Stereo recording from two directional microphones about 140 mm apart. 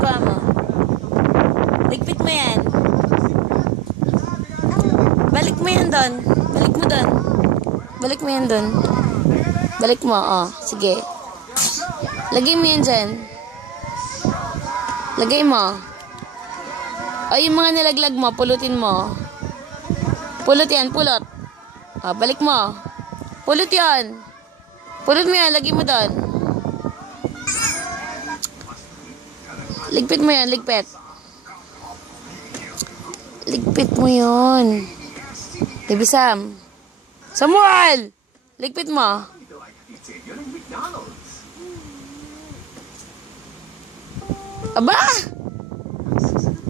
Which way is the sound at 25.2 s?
15° right (ahead or behind).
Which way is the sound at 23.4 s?
10° right (ahead or behind).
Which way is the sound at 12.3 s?
15° right (ahead or behind).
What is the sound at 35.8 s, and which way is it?
Speech, 10° right (ahead or behind).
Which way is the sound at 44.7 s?
15° right (ahead or behind).